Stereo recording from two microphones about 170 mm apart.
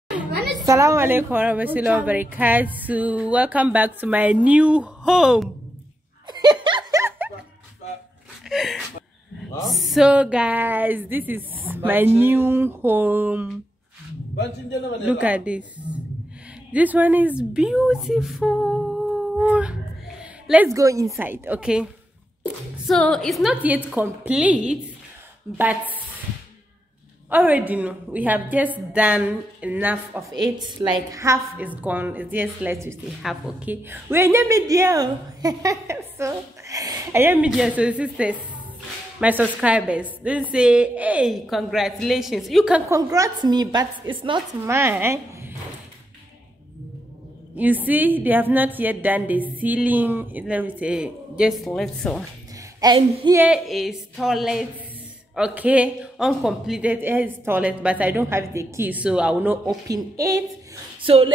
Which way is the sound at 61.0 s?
30° right (ahead or behind).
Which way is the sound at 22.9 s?
5° left (ahead or behind).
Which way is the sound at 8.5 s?
Centre (ahead or behind).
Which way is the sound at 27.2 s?
10° right (ahead or behind).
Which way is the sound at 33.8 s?
15° right (ahead or behind).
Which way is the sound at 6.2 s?
25° right (ahead or behind).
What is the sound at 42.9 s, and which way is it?
Speech, 20° right (ahead or behind).